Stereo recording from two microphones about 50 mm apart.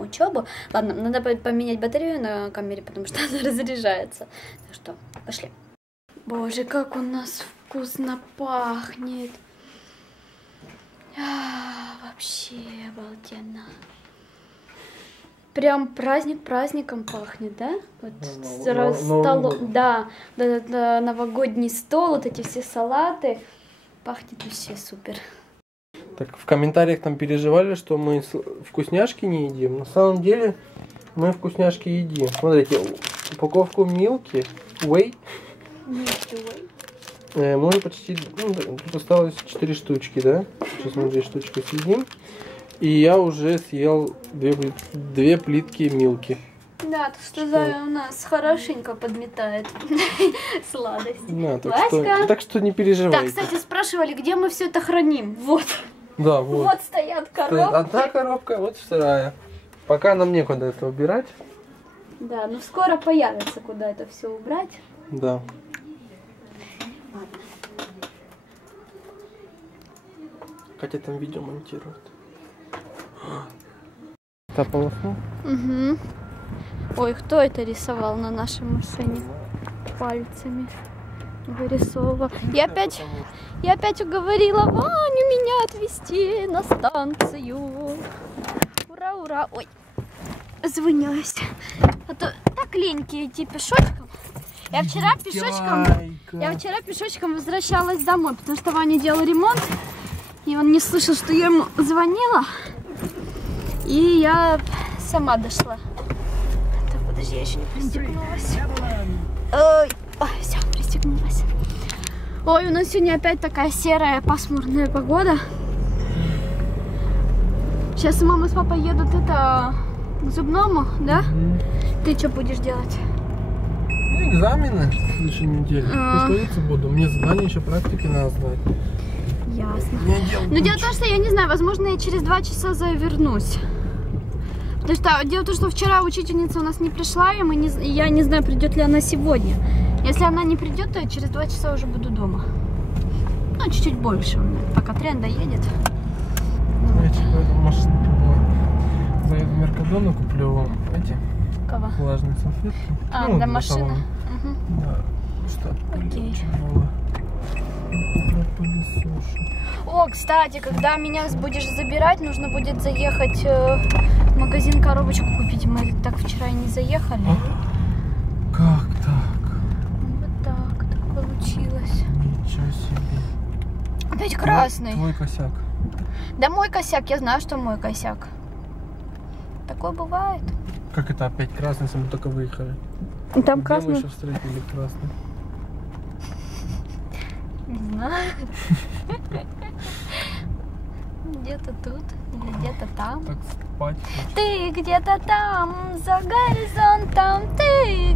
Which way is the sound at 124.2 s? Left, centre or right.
Right.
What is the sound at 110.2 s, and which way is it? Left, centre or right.
Whispering, centre.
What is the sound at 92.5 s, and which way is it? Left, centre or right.
Speech, centre.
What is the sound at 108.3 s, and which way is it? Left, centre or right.
Speech, centre.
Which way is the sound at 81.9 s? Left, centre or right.
Centre.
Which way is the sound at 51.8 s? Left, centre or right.
Centre.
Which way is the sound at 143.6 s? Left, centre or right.
Centre.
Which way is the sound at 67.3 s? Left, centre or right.
Centre.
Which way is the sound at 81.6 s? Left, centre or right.
Left.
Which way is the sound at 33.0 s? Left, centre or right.
Centre.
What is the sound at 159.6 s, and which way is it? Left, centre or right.
Speech, centre.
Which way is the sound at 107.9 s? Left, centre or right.
Centre.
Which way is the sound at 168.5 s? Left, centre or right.
Right.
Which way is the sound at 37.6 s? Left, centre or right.
Centre.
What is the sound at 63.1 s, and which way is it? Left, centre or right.
Speech, right.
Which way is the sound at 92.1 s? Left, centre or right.
Centre.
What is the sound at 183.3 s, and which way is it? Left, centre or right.
A woman's voice, left.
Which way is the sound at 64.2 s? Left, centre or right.
Right.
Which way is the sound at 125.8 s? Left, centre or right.
Centre.